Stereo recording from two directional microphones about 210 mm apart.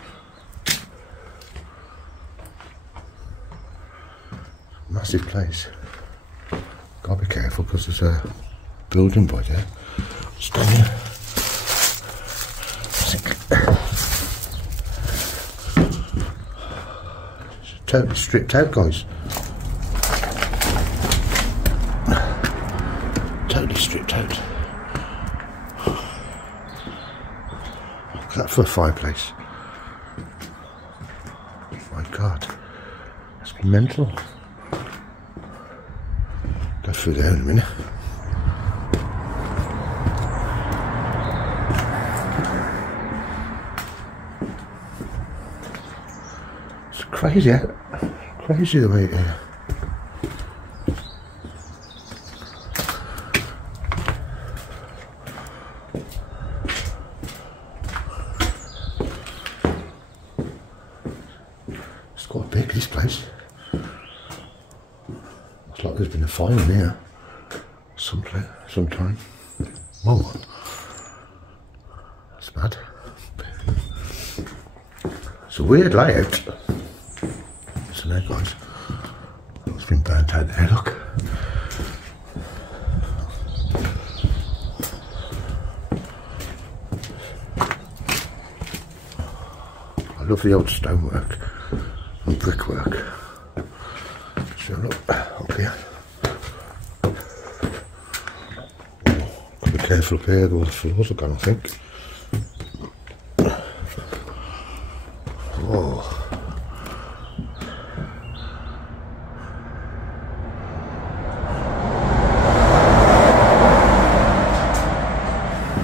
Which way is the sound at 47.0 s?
5° left (ahead or behind).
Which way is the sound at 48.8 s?
15° left (ahead or behind).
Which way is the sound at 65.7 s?
25° left (ahead or behind).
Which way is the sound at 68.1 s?
5° left (ahead or behind).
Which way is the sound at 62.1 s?
20° left (ahead or behind).